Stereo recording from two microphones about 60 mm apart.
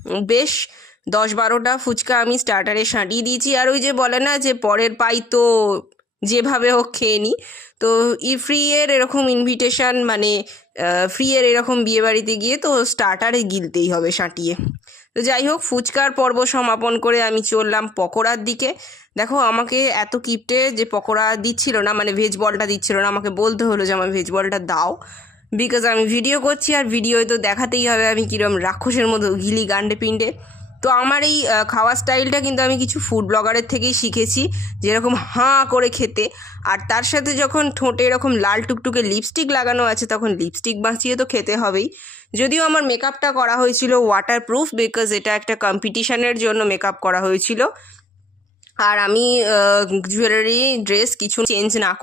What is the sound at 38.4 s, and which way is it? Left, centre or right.
Speech, left.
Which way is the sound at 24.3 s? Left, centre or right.
Left.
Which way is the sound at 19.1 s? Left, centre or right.
Left.